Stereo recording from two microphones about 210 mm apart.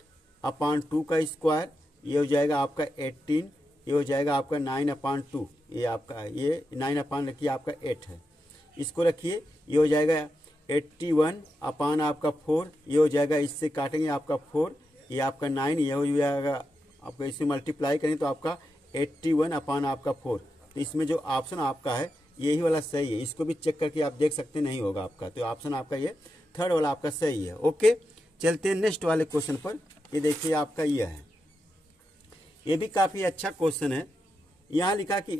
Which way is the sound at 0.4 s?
20° left (ahead or behind).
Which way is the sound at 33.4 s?
Centre (ahead or behind).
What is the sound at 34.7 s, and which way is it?
A man's voice, 20° left (ahead or behind).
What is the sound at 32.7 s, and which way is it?
A man's voice, 20° left (ahead or behind).